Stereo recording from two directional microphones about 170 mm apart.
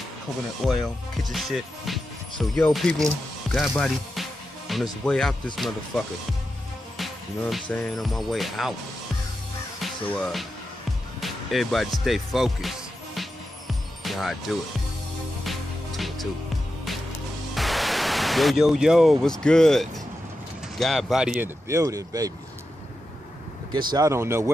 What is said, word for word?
coconut oil, kitchen shit. So yo people, God buddy, on this way out this motherfucker. You know what I'm saying? On my way out. So uh, everybody stay focused. You know how I do it. Two and two. Yo, yo, yo, what's good? God body in the building, baby. I guess y'all don't know what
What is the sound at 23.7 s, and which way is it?
Speech, 25° right (ahead or behind).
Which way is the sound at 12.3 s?
Centre (ahead or behind).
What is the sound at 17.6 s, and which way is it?
Speech, centre (ahead or behind).